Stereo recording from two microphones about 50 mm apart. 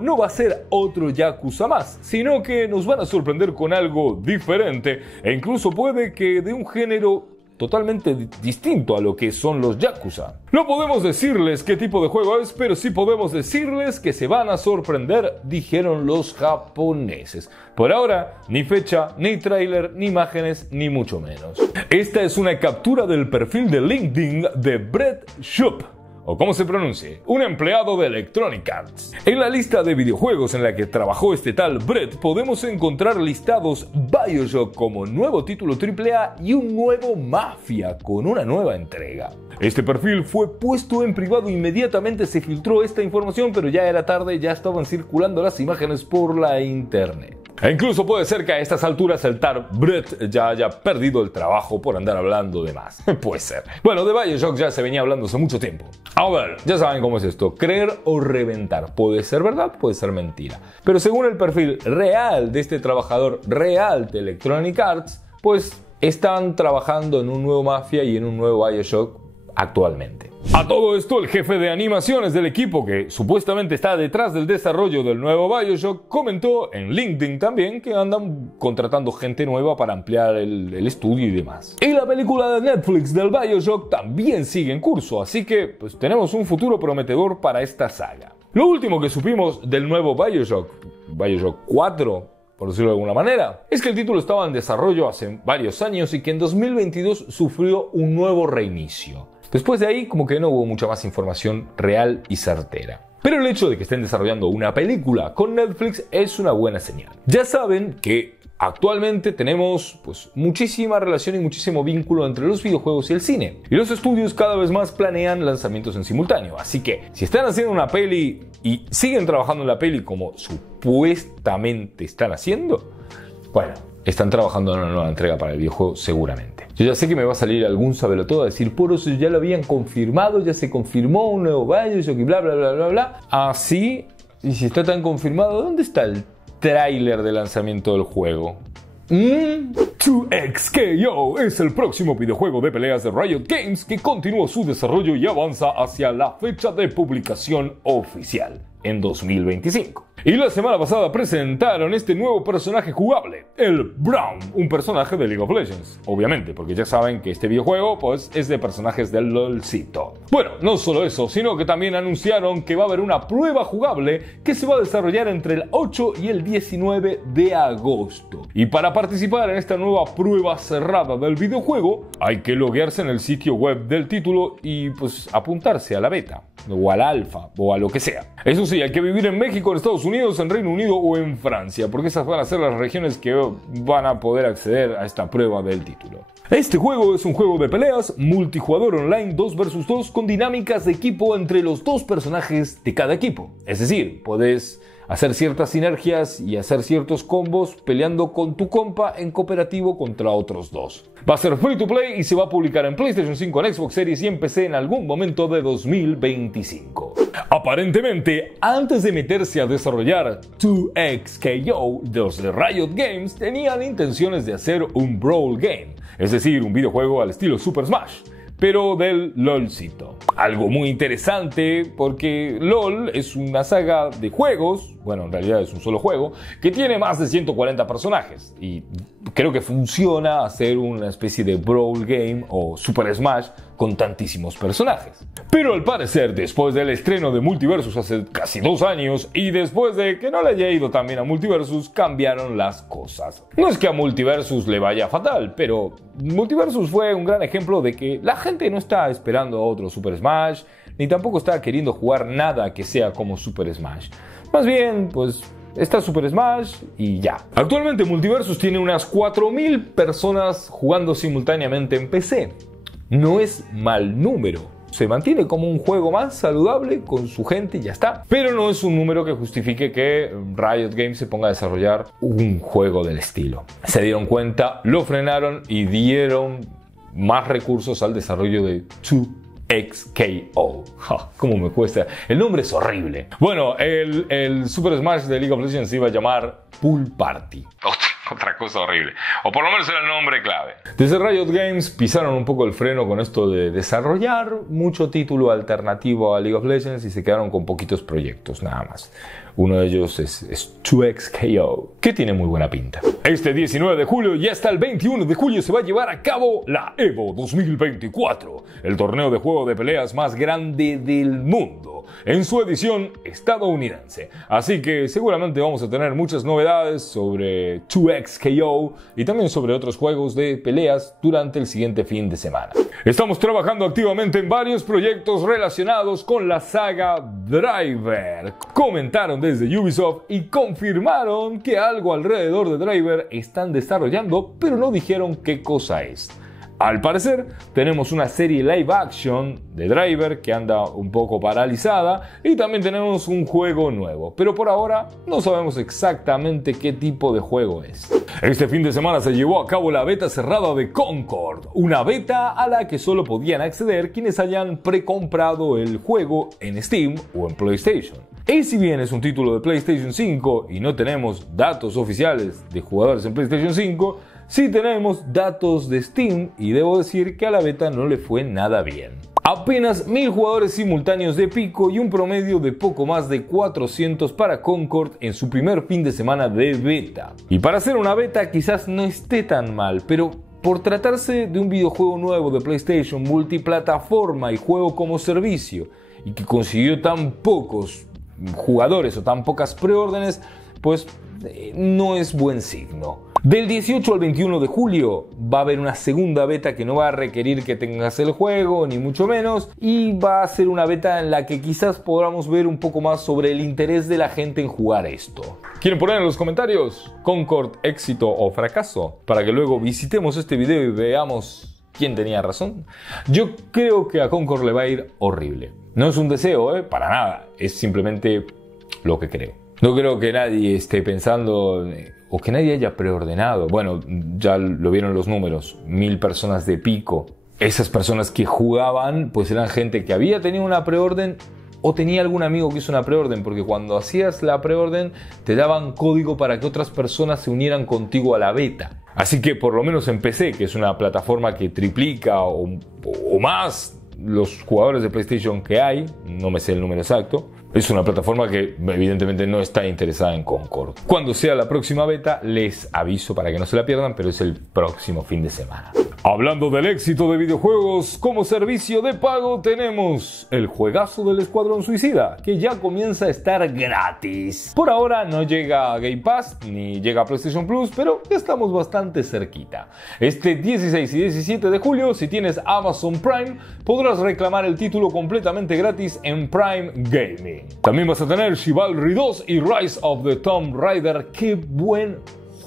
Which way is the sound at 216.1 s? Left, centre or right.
Right.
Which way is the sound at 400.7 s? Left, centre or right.
Right.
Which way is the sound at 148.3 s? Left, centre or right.
Right.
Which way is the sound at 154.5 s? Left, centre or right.
Right.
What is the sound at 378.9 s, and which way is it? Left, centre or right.
Speech, centre.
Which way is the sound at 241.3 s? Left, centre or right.
Centre.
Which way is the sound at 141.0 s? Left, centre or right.
Centre.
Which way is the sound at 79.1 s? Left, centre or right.
Centre.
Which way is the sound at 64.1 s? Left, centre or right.
Right.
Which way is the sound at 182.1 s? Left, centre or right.
Right.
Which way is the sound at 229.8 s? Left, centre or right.
Centre.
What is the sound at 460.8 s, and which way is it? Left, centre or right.
Speech, right.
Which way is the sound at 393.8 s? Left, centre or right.
Right.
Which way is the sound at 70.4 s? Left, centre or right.
Centre.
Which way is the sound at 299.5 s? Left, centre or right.
Centre.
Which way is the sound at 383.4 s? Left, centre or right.
Right.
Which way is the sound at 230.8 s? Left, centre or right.
Right.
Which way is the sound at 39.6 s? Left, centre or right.
Centre.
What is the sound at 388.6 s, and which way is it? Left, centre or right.
Speech, right.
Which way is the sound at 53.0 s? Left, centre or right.
Centre.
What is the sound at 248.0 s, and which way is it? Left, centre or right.
Speech, right.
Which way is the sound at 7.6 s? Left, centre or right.
Right.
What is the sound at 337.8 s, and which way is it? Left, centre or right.
Speech, right.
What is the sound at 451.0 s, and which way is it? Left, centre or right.
Speech, centre.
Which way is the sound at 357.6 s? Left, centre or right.
Right.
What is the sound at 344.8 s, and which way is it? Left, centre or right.
Speech, centre.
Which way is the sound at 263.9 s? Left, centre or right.
Right.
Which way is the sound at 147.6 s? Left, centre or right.
Centre.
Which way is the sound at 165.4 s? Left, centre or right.
Centre.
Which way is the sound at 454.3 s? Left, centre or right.
Right.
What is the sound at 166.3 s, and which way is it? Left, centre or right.
Speech, right.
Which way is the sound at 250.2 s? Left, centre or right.
Centre.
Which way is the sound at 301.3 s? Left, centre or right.
Right.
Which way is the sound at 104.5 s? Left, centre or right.
Centre.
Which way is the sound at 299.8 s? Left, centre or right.
Right.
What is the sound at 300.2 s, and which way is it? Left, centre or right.
Speech, centre.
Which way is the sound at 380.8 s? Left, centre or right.
Right.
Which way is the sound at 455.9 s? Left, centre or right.
Centre.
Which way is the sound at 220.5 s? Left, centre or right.
Centre.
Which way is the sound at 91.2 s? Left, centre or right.
Right.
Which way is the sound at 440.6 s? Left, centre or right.
Centre.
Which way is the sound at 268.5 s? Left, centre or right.
Centre.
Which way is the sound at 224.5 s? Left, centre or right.
Right.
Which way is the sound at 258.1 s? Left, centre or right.
Right.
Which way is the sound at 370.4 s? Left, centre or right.
Centre.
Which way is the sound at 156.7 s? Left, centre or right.
Right.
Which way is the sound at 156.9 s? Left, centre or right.
Centre.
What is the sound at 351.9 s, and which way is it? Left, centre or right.
Speech, centre.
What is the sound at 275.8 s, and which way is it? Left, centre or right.
Speech, centre.